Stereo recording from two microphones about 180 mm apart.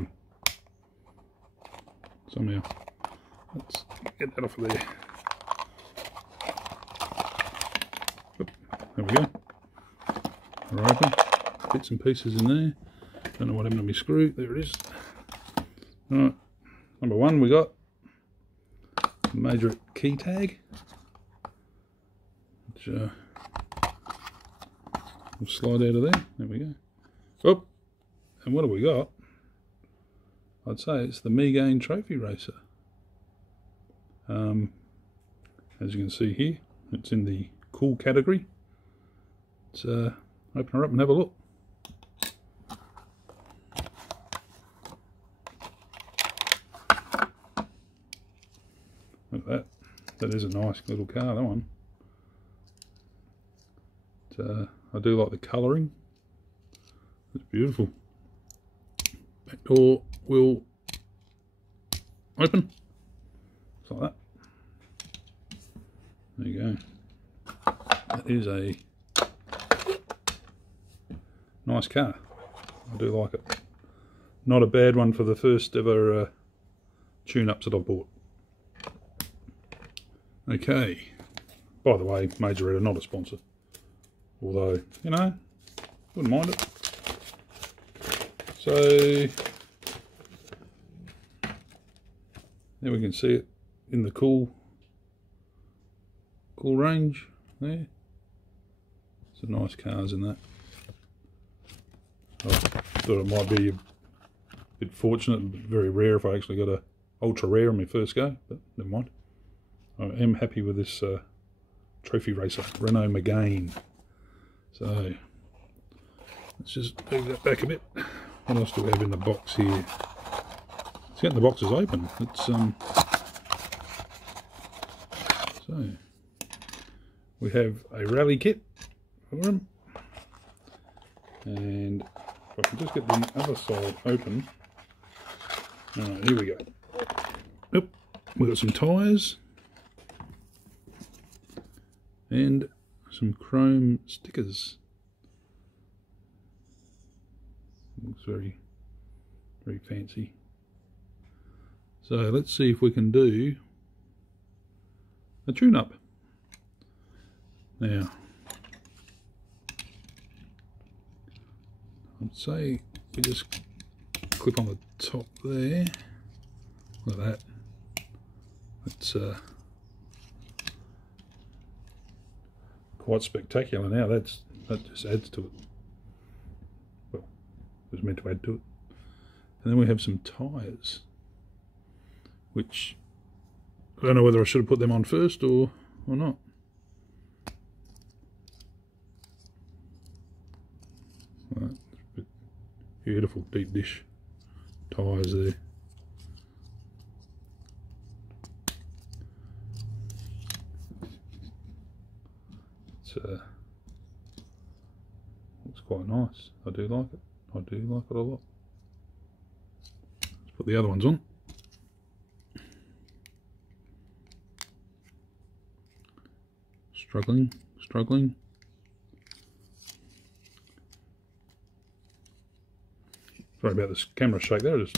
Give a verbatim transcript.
somehow. Let's get that off of there. Oop, there we go. They're open. Bits and pieces in there. Don't know what happened to my screw. There it is. Alright, number one we got the Major key tag, which uh, will slide out of there. There we go. Oh, and what have we got? I'd say it's the Megain Trophy Racer. Um, as you can see here, it's in the cool category. Let's uh, open her up and have a look. Look at that. That is a nice little car, that one. But, uh, I do like the colouring. It's beautiful. Back door will open. Just like that. There you go. That is a nice car. I do like it. Not a bad one for the first ever uh, tune-ups that I bought. Okay. By the way, Majoretta are not a sponsor. Although, you know, wouldn't mind it. So, there we can see it in the cool, cool range there. Some nice cars in that. I thought it might be a bit fortunate and very rare if I actually got a ultra rare on my first go, but never mind. I am happy with this uh, Trophy Racer, Renault Megain. So, let's just move that back a bit. What else do we have in the box here? Let's get the boxes open. It's um. So, we have a rally kit for them, and if I can just get the other side open. Alright, here we go. Yep, we've got some tyres and some chrome stickers. Looks very, very fancy. So let's see if we can do a tune-up. Now, I'd say we just clip on the top there. Look at that. It's uh, quite spectacular now. That's that just adds to it. Well, it was meant to add to it. And then we have some tyres, which I don't know whether I should have put them on first or or not. Right, beautiful deep dish tyres there. It's uh, looks quite nice. I do like it. I do like it a lot. Let's put the other ones on. Struggling, struggling. Sorry about this camera shake there. I just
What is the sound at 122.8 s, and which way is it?
Speech, 20° right (ahead or behind).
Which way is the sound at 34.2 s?
Centre (ahead or behind).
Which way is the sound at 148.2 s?
10° left (ahead or behind).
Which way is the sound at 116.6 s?
Centre (ahead or behind).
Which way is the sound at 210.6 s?
Centre (ahead or behind).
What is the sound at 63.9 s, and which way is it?
Speech, 10° left (ahead or behind).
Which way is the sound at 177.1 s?
5° left (ahead or behind).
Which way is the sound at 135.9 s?
30° left (ahead or behind).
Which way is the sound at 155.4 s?
5° right (ahead or behind).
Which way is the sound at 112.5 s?
Centre (ahead or behind).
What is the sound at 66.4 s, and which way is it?
Speech, 10° left (ahead or behind).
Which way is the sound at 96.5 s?
5° left (ahead or behind).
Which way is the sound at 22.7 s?
5° left (ahead or behind).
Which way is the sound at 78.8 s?
10° left (ahead or behind).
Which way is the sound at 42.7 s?
5° right (ahead or behind).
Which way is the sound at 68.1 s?
5° left (ahead or behind).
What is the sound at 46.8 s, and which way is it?
Typing, 15° left (ahead or behind).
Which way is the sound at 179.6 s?
5° left (ahead or behind).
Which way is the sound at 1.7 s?
5° right (ahead or behind).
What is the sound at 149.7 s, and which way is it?
Speech, 10° left (ahead or behind).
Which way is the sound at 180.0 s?
5° left (ahead or behind).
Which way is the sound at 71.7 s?
5° left (ahead or behind).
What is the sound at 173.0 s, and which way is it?
Speech, 5° left (ahead or behind).